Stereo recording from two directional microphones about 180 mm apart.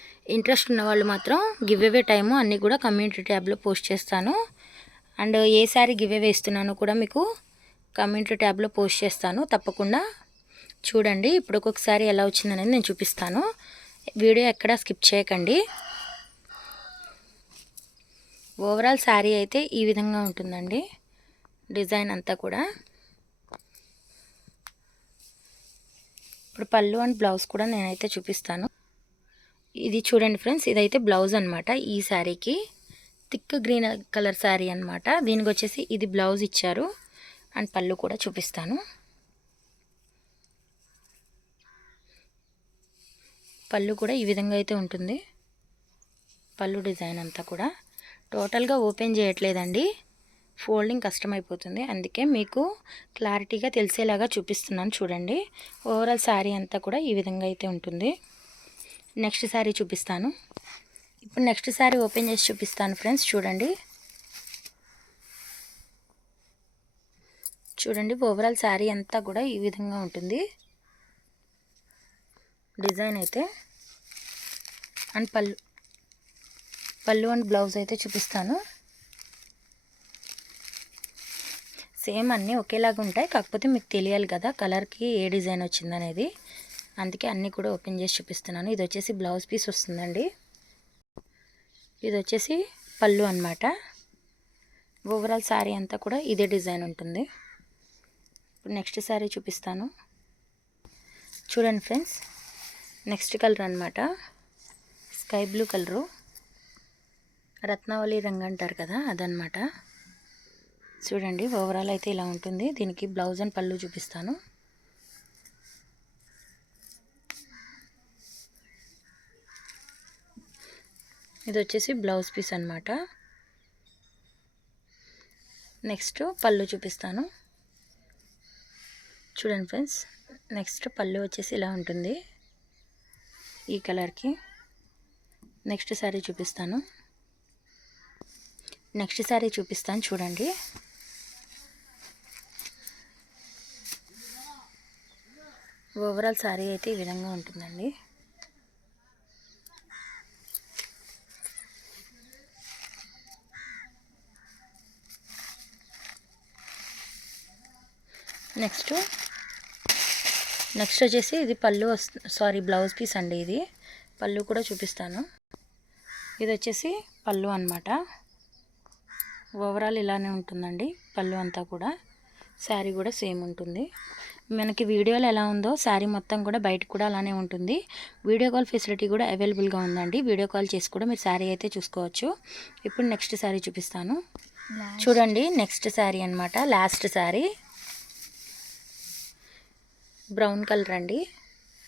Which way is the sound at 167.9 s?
5° right (ahead or behind).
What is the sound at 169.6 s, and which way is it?
Speech, 5° right (ahead or behind).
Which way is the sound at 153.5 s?
55° right (ahead or behind).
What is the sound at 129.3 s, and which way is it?
Speech, centre (ahead or behind).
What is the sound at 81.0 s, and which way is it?
Crumpling, 30° right (ahead or behind).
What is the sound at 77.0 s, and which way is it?
Speech, 5° right (ahead or behind).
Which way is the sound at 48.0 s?
Centre (ahead or behind).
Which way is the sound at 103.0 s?
5° right (ahead or behind).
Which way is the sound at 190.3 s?
Centre (ahead or behind).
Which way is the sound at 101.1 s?
5° right (ahead or behind).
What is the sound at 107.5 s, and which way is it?
Speech, 10° right (ahead or behind).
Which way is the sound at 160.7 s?
Centre (ahead or behind).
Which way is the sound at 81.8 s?
10° right (ahead or behind).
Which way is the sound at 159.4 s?
40° right (ahead or behind).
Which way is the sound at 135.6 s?
5° right (ahead or behind).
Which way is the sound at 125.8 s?
Centre (ahead or behind).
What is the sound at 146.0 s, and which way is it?
Speech, 5° right (ahead or behind).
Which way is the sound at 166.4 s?
Centre (ahead or behind).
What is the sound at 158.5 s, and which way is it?
Speech, 5° right (ahead or behind).